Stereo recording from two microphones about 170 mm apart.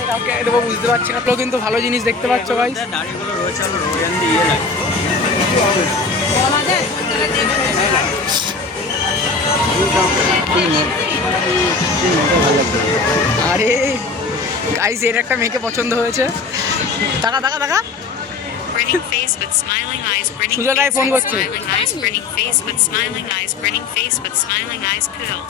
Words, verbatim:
কাউকে দেবো বুঝতে পারছি না। তো কিন্তু ভালো জিনিস দেখতে পাচ্ছ গাইস। আরে গাইস এর একটা মেয়েকে পছন্দ হয়েছে। টাকা টাকা টাকা সুজয় ফোন করছে।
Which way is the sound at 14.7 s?
15° right (ahead or behind).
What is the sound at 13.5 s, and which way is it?
Music, 15° right (ahead or behind).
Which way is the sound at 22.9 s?
65° left (ahead or behind).